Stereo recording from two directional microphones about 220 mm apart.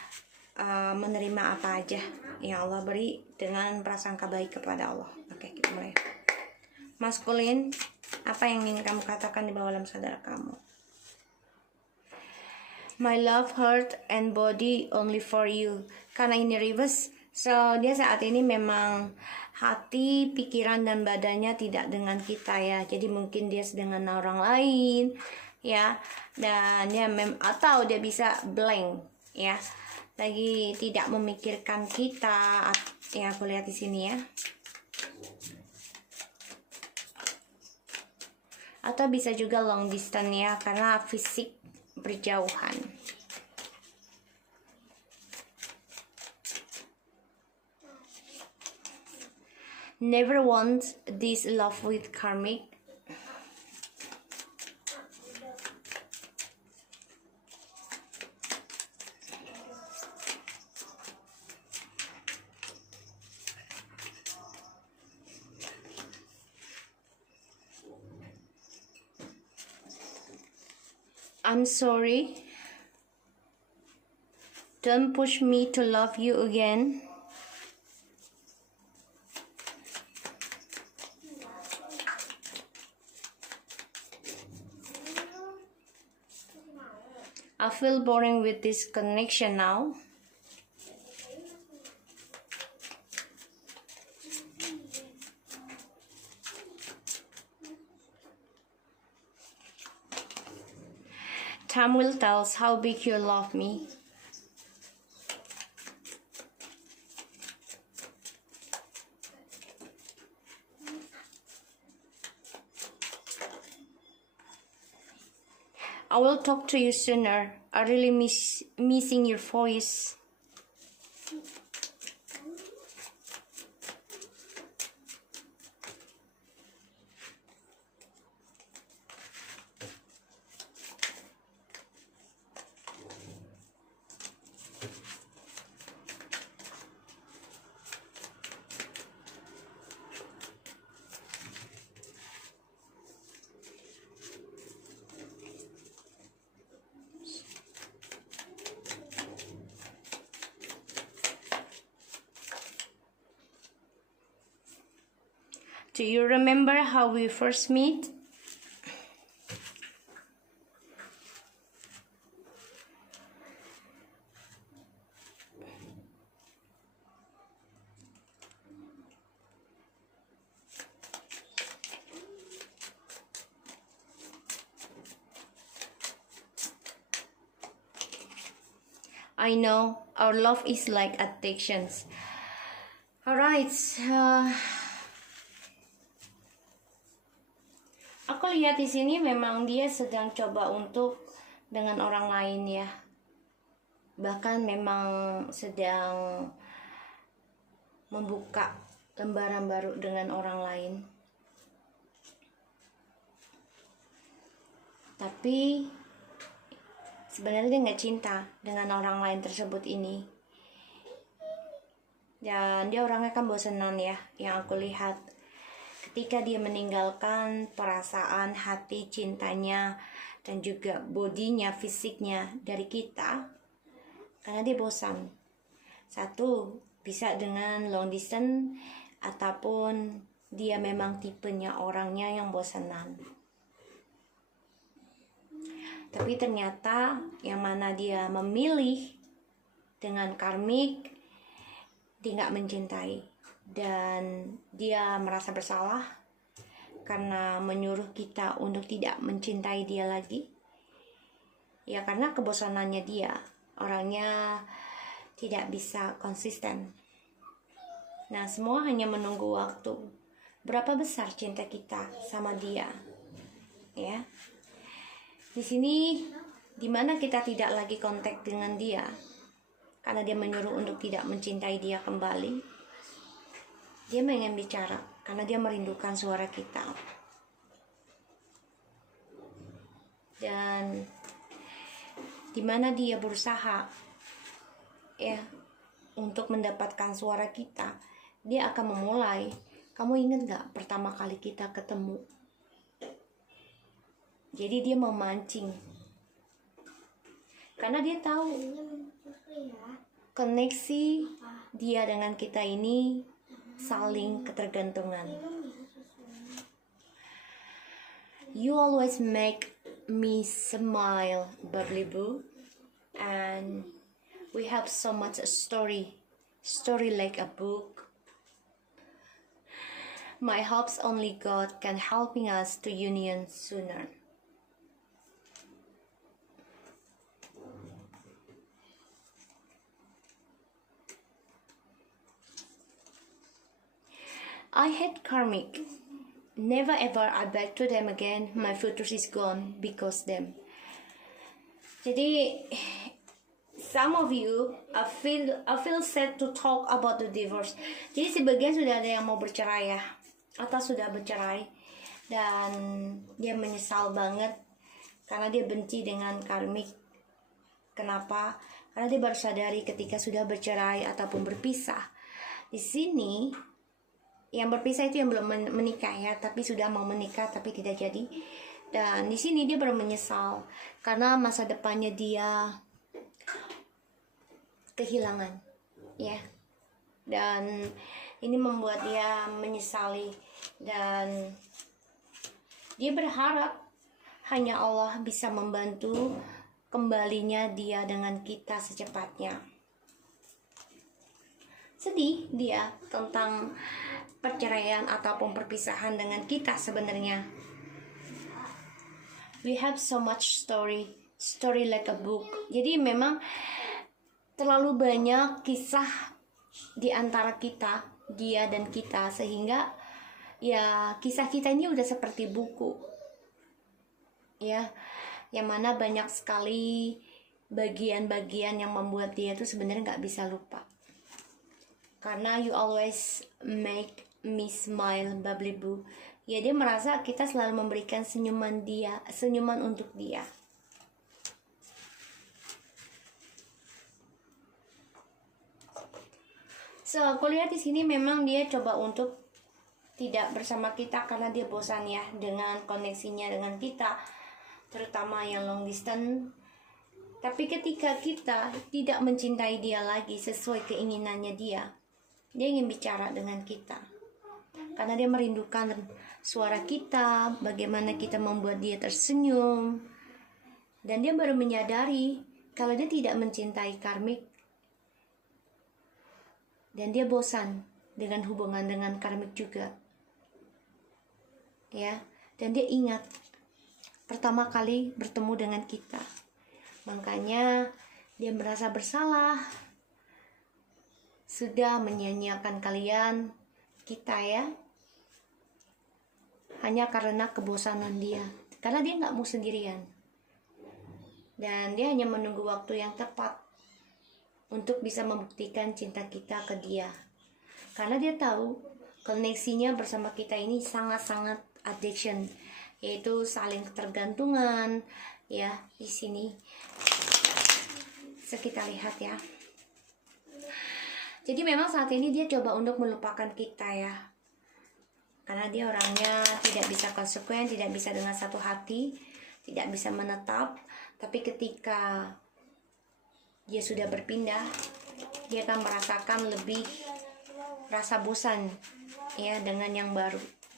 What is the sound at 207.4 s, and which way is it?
Speech, 35° right (ahead or behind).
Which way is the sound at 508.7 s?
40° right (ahead or behind).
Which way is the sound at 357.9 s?
35° right (ahead or behind).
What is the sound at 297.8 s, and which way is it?
A woman's voice, 35° right (ahead or behind).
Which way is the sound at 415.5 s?
40° right (ahead or behind).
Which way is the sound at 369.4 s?
35° right (ahead or behind).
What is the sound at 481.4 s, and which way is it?
A woman's voice, 40° right (ahead or behind).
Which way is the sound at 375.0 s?
40° right (ahead or behind).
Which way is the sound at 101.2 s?
35° right (ahead or behind).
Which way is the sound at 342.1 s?
30° right (ahead or behind).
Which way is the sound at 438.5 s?
30° right (ahead or behind).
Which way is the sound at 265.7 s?
35° right (ahead or behind).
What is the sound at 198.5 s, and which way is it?
Speech, 35° right (ahead or behind).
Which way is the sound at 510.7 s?
40° right (ahead or behind).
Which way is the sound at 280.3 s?
35° right (ahead or behind).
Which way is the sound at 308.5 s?
35° right (ahead or behind).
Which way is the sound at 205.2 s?
35° right (ahead or behind).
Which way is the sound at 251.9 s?
35° right (ahead or behind).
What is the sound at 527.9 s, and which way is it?
Speech, 40° right (ahead or behind).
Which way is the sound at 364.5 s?
35° right (ahead or behind).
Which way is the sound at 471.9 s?
40° right (ahead or behind).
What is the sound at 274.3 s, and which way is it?
A woman's voice, 35° right (ahead or behind).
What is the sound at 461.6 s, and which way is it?
A woman's voice, 45° right (ahead or behind).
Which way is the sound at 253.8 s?
40° right (ahead or behind).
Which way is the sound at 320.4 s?
35° right (ahead or behind).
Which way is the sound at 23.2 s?
40° right (ahead or behind).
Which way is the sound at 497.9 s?
40° right (ahead or behind).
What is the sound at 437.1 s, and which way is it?
Speech, 35° right (ahead or behind).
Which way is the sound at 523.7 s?
40° right (ahead or behind).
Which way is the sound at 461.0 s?
40° right (ahead or behind).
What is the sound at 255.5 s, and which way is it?
A woman's voice, 35° right (ahead or behind).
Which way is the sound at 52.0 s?
40° right (ahead or behind).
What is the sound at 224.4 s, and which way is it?
A woman's voice, 35° right (ahead or behind).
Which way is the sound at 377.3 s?
35° right (ahead or behind).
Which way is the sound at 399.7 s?
30° right (ahead or behind).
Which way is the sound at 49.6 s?
40° right (ahead or behind).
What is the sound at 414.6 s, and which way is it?
Speech, 35° right (ahead or behind).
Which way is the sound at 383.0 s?
30° right (ahead or behind).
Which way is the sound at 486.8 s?
40° right (ahead or behind).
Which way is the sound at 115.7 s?
40° right (ahead or behind).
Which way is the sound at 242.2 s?
35° right (ahead or behind).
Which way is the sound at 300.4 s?
35° right (ahead or behind).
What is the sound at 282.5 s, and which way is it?
A woman's voice, 35° right (ahead or behind).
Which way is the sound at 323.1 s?
35° right (ahead or behind).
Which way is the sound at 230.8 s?
35° right (ahead or behind).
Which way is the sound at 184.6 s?
40° right (ahead or behind).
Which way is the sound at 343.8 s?
35° right (ahead or behind).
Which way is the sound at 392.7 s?
40° right (ahead or behind).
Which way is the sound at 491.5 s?
40° right (ahead or behind).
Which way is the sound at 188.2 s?
30° right (ahead or behind).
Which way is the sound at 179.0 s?
35° right (ahead or behind).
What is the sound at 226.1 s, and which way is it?
A woman's voice, 35° right (ahead or behind).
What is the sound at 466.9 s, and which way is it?
A woman's voice, 40° right (ahead or behind).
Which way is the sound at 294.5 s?
35° right (ahead or behind).